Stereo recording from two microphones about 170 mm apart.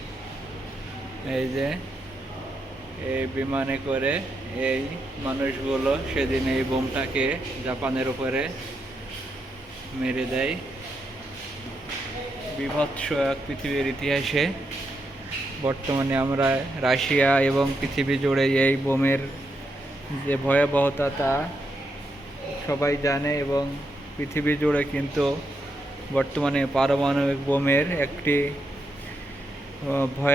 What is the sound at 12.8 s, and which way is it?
Speech, 5° left (ahead or behind).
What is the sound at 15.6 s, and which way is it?
Speech, 15° right (ahead or behind).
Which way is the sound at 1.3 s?
5° right (ahead or behind).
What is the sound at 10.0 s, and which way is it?
Speech, 5° right (ahead or behind).